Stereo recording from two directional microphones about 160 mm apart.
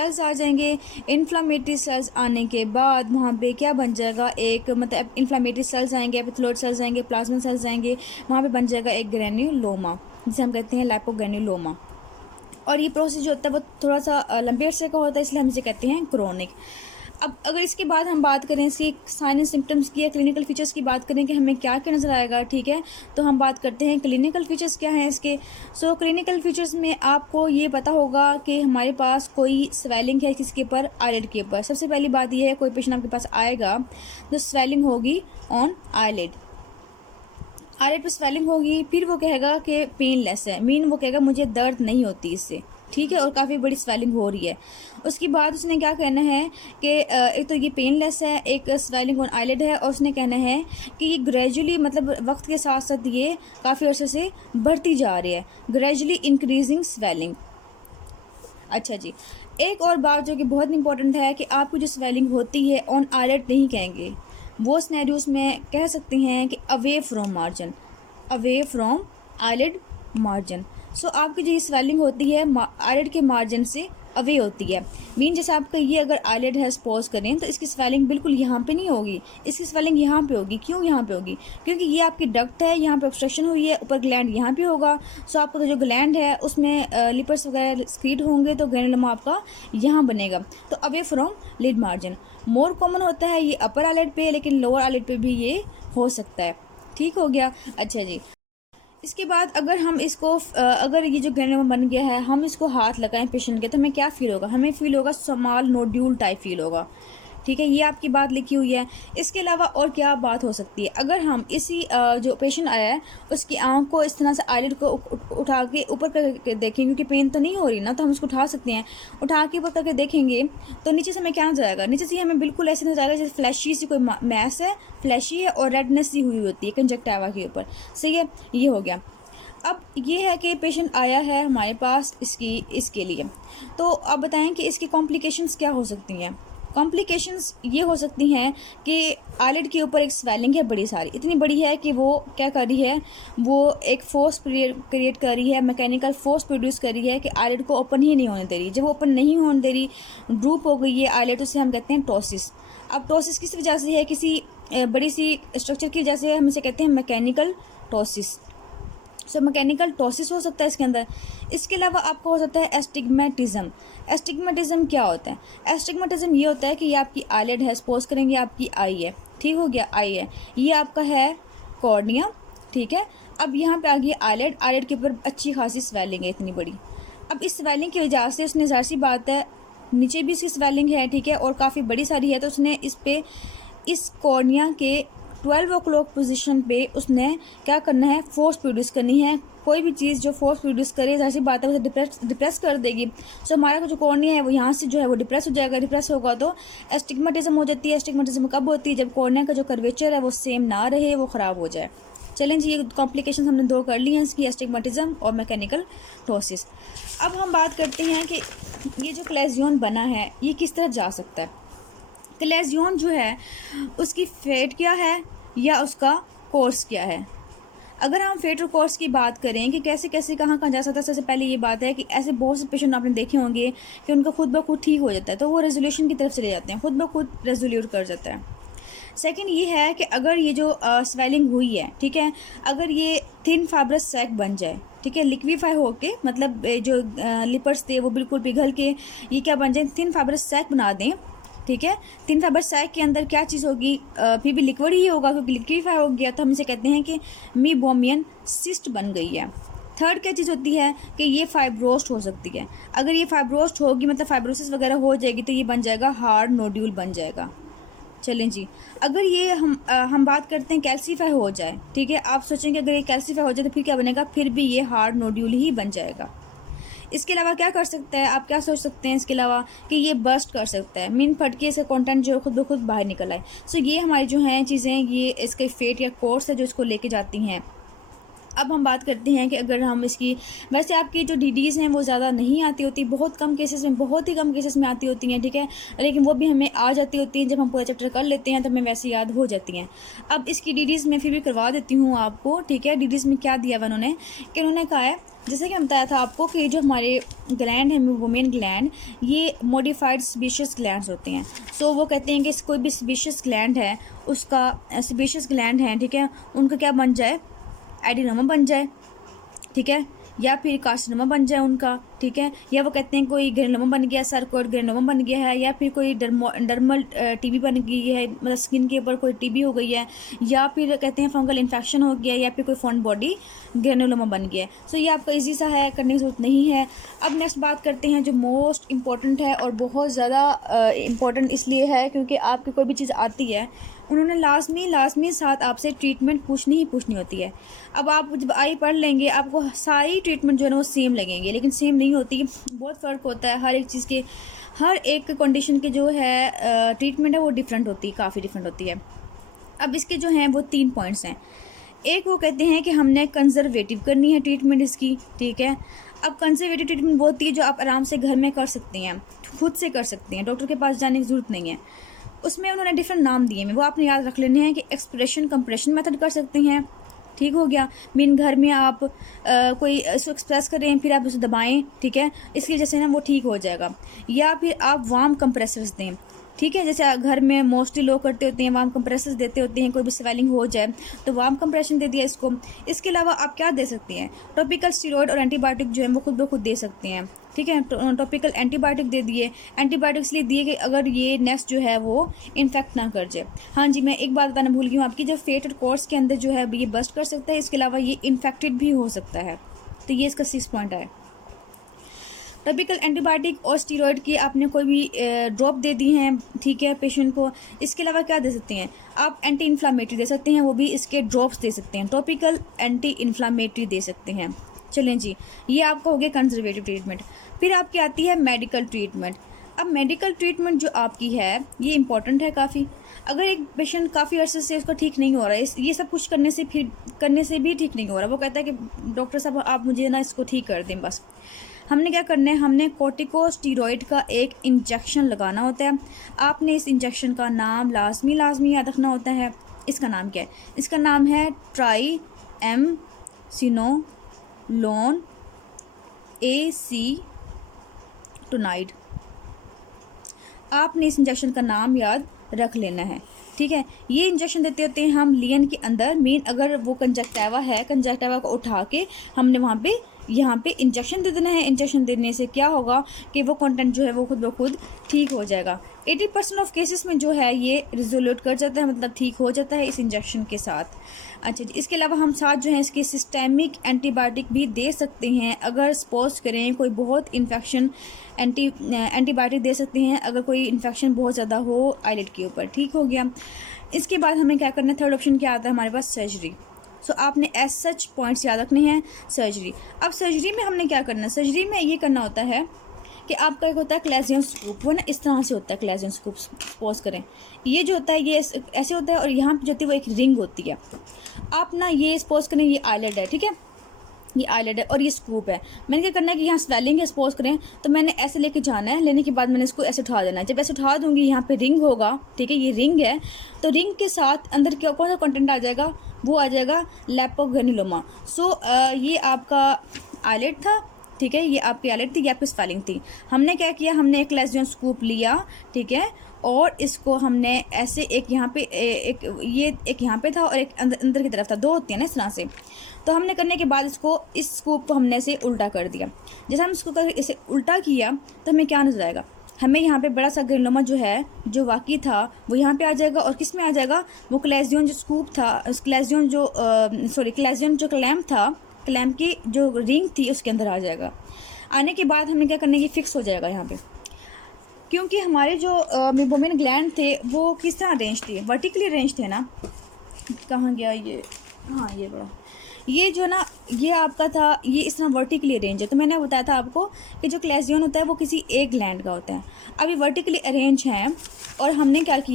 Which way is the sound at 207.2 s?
45° left (ahead or behind).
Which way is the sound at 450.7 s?
50° left (ahead or behind).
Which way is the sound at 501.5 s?
35° left (ahead or behind).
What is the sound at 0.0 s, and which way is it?
A woman's voice, 40° left (ahead or behind).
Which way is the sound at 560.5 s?
50° left (ahead or behind).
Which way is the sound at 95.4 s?
40° left (ahead or behind).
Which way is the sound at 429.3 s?
55° left (ahead or behind).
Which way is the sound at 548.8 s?
45° left (ahead or behind).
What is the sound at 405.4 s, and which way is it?
A woman's voice, 50° left (ahead or behind).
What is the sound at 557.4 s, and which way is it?
Speech, 60° left (ahead or behind).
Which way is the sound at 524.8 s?
45° left (ahead or behind).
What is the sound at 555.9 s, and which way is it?
Speech, 25° left (ahead or behind).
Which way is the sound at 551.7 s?
45° left (ahead or behind).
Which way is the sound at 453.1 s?
45° left (ahead or behind).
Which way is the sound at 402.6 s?
45° left (ahead or behind).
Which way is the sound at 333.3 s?
40° left (ahead or behind).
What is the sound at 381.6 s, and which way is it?
A woman's voice, 50° left (ahead or behind).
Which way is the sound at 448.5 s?
50° left (ahead or behind).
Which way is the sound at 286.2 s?
35° left (ahead or behind).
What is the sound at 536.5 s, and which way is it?
A woman's voice, 40° left (ahead or behind).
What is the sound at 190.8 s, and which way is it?
A woman's voice, 35° left (ahead or behind).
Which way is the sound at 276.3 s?
55° left (ahead or behind).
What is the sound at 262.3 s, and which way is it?
A woman's voice, 50° left (ahead or behind).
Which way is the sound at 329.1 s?
35° left (ahead or behind).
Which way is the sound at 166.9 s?
35° left (ahead or behind).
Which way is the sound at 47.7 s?
40° left (ahead or behind).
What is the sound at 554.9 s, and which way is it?
A woman's voice, 50° left (ahead or behind).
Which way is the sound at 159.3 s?
40° left (ahead or behind).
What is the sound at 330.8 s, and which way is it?
Speech, centre (ahead or behind).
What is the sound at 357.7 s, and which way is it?
A woman's voice, 50° left (ahead or behind).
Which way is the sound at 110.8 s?
40° left (ahead or behind).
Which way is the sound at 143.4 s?
40° left (ahead or behind).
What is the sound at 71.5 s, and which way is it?
A woman's voice, 40° left (ahead or behind).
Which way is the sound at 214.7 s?
55° left (ahead or behind).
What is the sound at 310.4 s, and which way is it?
A woman's voice, 50° left (ahead or behind).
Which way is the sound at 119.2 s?
30° left (ahead or behind).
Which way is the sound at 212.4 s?
45° left (ahead or behind).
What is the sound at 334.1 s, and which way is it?
A woman's voice, 55° left (ahead or behind).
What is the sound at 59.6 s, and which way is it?
A woman's voice, 40° left (ahead or behind).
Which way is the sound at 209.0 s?
35° left (ahead or behind).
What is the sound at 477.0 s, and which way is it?
A woman's voice, 45° left (ahead or behind).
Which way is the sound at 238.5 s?
40° left (ahead or behind).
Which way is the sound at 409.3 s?
45° left (ahead or behind).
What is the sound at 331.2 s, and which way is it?
A woman's voice, 20° left (ahead or behind).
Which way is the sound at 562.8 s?
35° left (ahead or behind).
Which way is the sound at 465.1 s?
45° left (ahead or behind).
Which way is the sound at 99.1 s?
50° left (ahead or behind).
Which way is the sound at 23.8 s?
40° left (ahead or behind).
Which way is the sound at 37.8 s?
40° left (ahead or behind).